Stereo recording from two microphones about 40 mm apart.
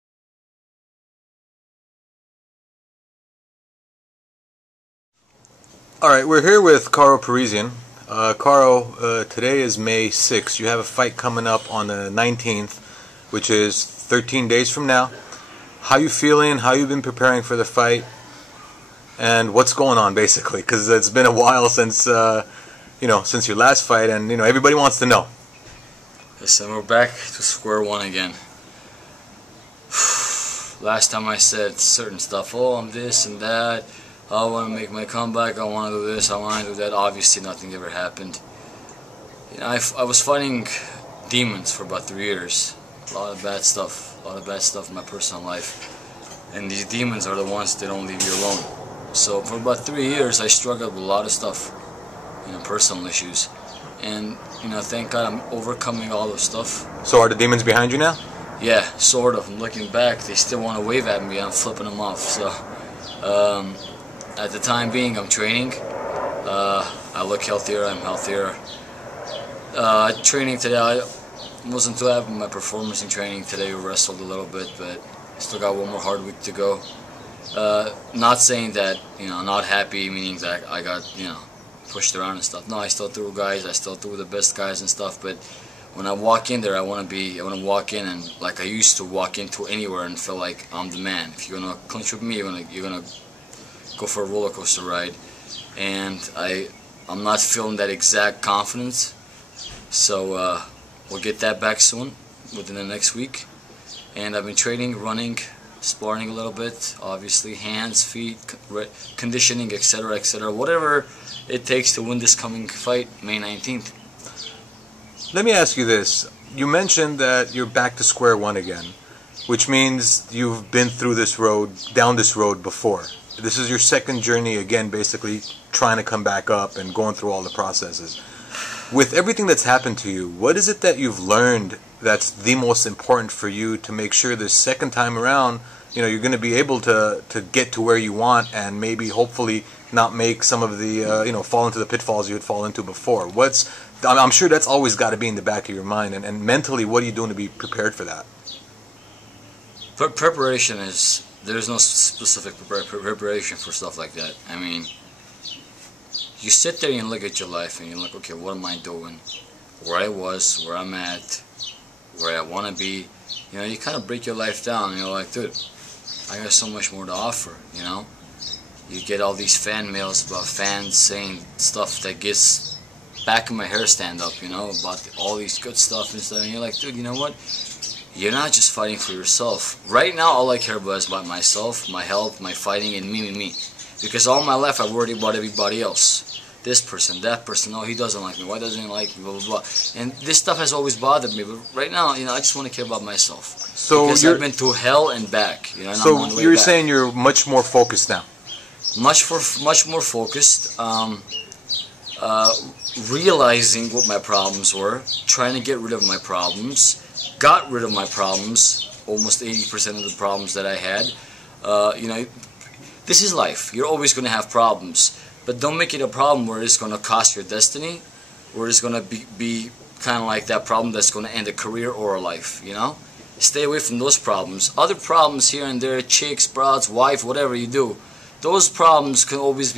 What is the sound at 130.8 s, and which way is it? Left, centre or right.
Speech, left.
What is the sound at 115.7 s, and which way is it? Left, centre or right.
Speech, left.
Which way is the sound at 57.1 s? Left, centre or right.
Left.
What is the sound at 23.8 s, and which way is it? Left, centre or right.
Speech, left.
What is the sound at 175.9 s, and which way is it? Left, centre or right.
A man's voice, centre.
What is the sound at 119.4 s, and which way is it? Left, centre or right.
Speech, left.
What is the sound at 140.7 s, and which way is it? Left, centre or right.
Speech, left.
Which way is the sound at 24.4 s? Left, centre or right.
Left.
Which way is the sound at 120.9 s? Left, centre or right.
Left.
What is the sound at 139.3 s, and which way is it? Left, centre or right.
Speech, left.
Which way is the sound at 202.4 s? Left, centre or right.
Left.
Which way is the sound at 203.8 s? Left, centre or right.
Left.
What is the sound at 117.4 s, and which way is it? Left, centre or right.
Speech, left.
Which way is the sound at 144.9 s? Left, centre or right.
Left.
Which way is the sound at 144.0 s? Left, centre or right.
Left.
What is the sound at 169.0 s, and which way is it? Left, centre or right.
A man's voice, centre.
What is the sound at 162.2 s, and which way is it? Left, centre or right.
A man's voice, centre.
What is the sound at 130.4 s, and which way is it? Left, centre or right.
Speech, left.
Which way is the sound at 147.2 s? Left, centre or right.
Left.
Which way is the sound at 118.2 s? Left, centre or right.
Left.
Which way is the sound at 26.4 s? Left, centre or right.
Centre.